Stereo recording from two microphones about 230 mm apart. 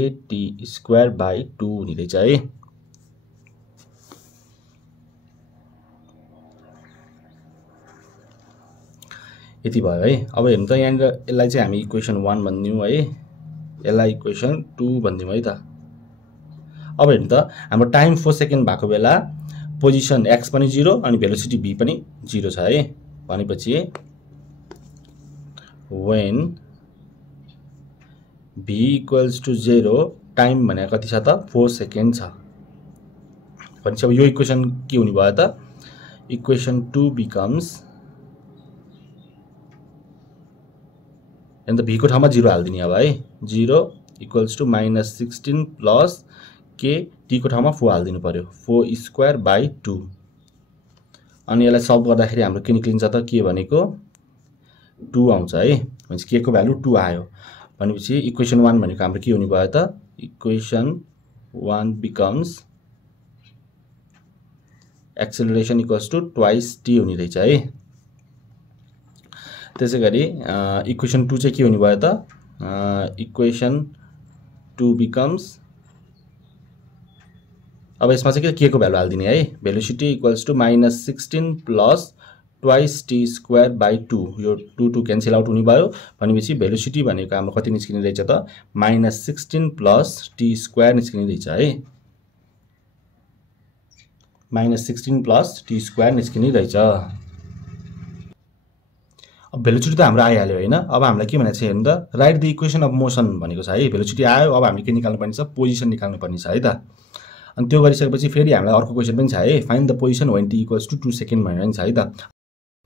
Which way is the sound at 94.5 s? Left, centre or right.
Left.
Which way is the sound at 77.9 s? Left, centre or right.
Left.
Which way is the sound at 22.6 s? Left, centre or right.
Left.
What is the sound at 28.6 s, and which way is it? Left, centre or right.
Speech, left.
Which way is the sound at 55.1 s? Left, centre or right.
Left.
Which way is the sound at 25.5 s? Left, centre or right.
Left.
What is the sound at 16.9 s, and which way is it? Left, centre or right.
Speech, left.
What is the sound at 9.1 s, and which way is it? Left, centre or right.
Speech, left.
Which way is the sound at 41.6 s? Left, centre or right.
Left.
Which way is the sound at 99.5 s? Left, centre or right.
Left.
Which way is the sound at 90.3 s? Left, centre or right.
Left.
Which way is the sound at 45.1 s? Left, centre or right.
Left.